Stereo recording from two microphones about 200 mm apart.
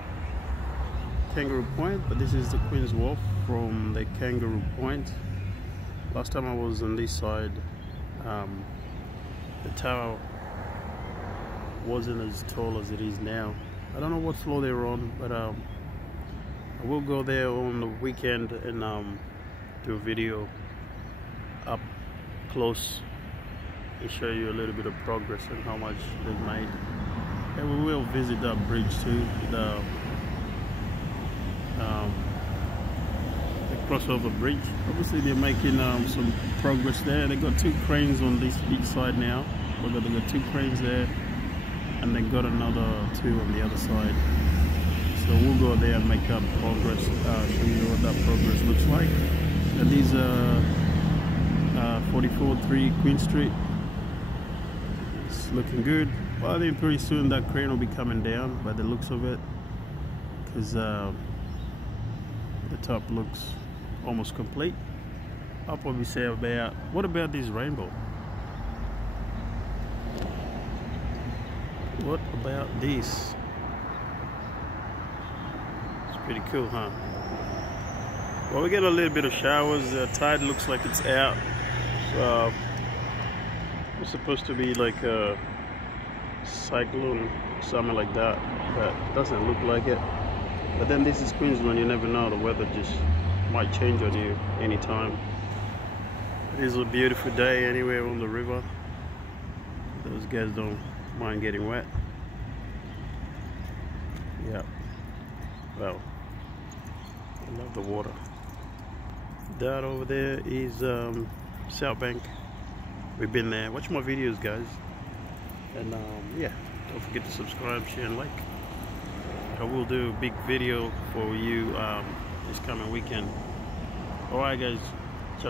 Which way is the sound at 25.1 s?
15° left (ahead or behind).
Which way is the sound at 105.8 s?
10° left (ahead or behind).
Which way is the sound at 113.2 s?
10° right (ahead or behind).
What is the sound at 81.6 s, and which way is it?
Vehicle, 75° right (ahead or behind).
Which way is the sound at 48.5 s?
40° left (ahead or behind).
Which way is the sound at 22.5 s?
5° left (ahead or behind).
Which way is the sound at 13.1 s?
10° left (ahead or behind).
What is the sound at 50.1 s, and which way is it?
Speech, 5° left (ahead or behind).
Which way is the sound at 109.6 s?
Centre (ahead or behind).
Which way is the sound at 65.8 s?
10° right (ahead or behind).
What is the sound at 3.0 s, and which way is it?
Speech, 5° left (ahead or behind).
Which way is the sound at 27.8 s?
5° left (ahead or behind).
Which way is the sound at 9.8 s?
Centre (ahead or behind).